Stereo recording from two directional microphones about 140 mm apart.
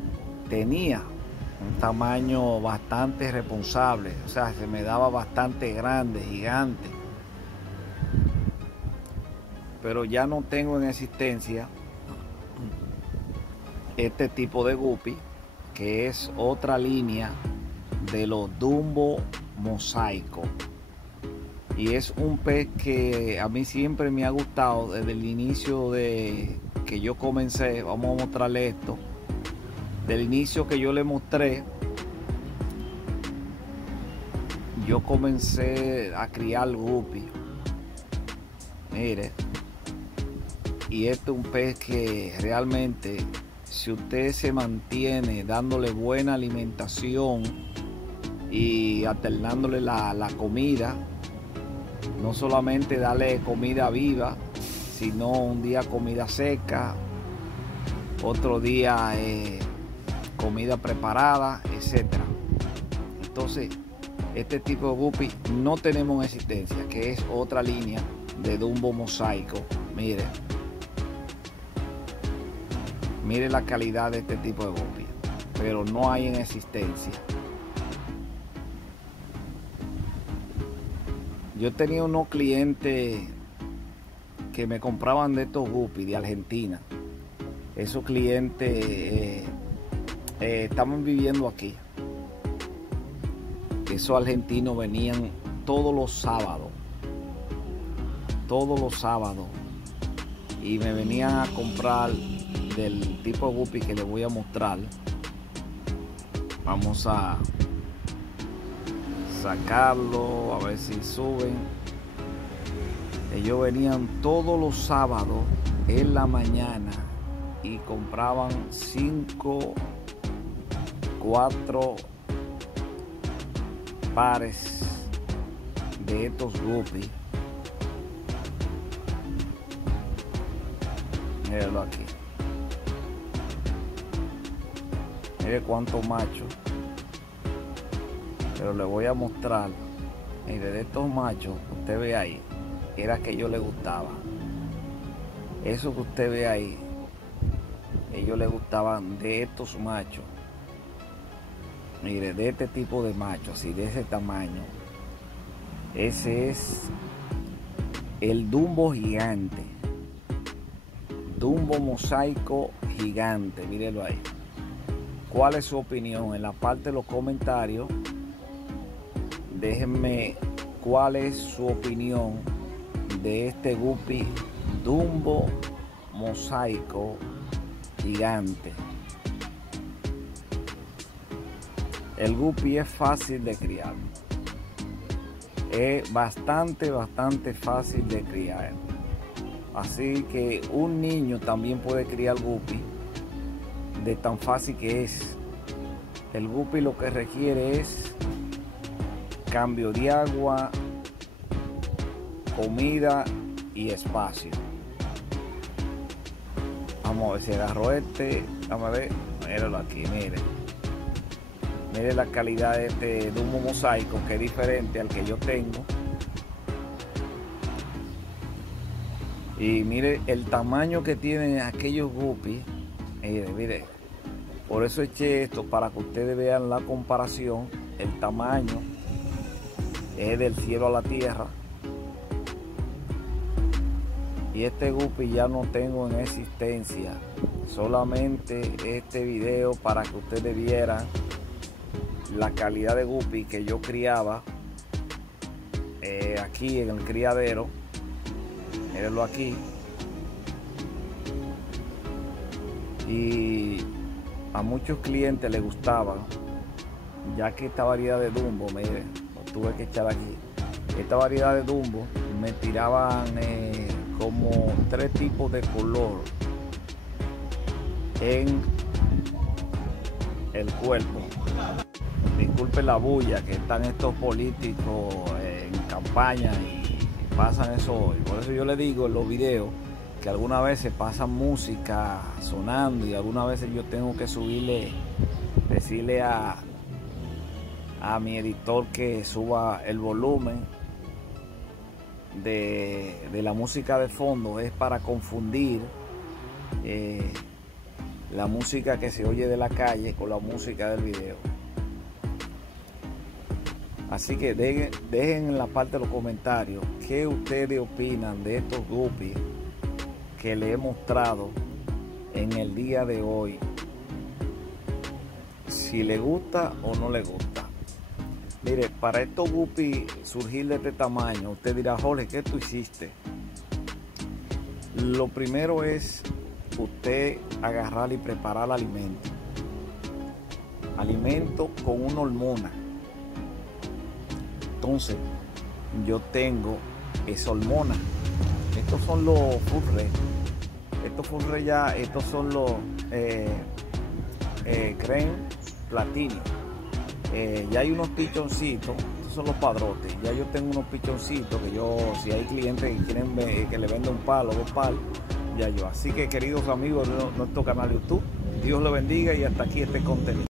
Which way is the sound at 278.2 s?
Centre (ahead or behind).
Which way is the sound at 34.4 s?
10° left (ahead or behind).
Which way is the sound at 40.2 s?
5° left (ahead or behind).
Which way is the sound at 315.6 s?
15° left (ahead or behind).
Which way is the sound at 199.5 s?
10° left (ahead or behind).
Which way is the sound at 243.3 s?
15° left (ahead or behind).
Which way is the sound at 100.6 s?
10° left (ahead or behind).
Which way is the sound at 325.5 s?
20° left (ahead or behind).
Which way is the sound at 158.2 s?
15° left (ahead or behind).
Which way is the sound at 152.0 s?
15° left (ahead or behind).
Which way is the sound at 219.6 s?
15° left (ahead or behind).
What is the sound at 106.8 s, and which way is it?
Speech, 10° left (ahead or behind).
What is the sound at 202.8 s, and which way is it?
Music, 15° left (ahead or behind).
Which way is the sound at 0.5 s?
10° left (ahead or behind).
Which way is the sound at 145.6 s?
10° left (ahead or behind).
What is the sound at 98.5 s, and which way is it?
Speech, centre (ahead or behind).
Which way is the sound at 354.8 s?
20° left (ahead or behind).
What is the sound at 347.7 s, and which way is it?
Speech, 20° left (ahead or behind).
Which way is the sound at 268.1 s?
Centre (ahead or behind).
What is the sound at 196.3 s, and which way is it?
Speech, 15° left (ahead or behind).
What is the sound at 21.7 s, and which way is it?
Speech, 5° left (ahead or behind).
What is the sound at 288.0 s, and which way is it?
Speech, 20° left (ahead or behind).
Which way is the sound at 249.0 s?
15° left (ahead or behind).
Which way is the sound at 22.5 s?
10° left (ahead or behind).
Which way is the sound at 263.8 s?
Centre (ahead or behind).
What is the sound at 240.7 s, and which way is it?
Speech, 20° left (ahead or behind).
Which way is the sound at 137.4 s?
Centre (ahead or behind).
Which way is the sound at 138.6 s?
15° left (ahead or behind).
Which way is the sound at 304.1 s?
20° left (ahead or behind).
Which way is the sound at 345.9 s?
20° left (ahead or behind).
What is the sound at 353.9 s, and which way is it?
Speech, centre (ahead or behind).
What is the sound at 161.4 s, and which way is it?
Speech, 15° left (ahead or behind).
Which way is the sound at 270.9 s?
Centre (ahead or behind).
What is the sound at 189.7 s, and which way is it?
Speech, 15° left (ahead or behind).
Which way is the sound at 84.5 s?
10° left (ahead or behind).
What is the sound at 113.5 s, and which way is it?
Speech, 10° left (ahead or behind).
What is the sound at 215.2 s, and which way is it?
Speech, centre (ahead or behind).